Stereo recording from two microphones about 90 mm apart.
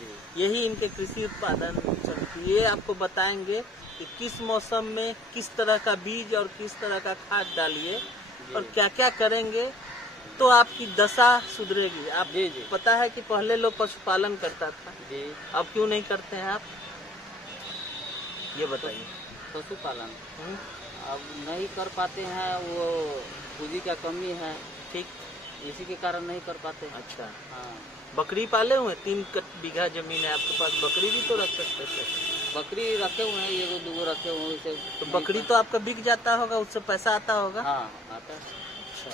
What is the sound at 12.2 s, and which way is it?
Speech, 15° left (ahead or behind).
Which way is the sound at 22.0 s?
20° left (ahead or behind).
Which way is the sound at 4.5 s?
35° left (ahead or behind).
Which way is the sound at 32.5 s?
10° left (ahead or behind).